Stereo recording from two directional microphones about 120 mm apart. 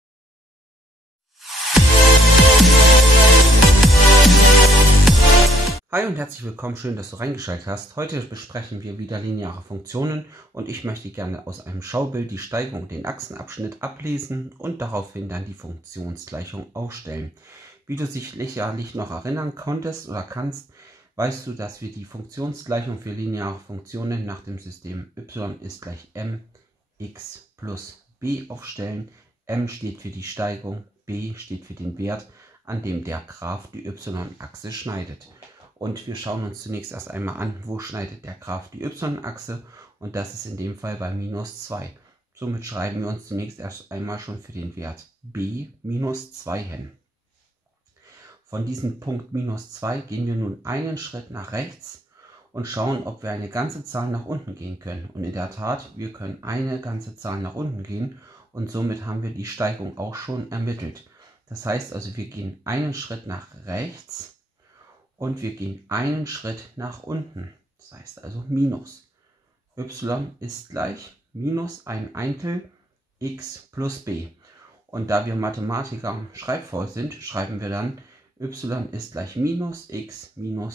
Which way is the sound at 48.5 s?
30° right (ahead or behind).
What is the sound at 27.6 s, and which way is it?
Speech, 25° right (ahead or behind).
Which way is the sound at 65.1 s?
25° right (ahead or behind).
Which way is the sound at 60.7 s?
25° right (ahead or behind).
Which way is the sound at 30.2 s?
25° right (ahead or behind).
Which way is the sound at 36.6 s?
20° right (ahead or behind).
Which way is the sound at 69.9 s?
25° right (ahead or behind).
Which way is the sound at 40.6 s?
25° right (ahead or behind).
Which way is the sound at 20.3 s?
30° right (ahead or behind).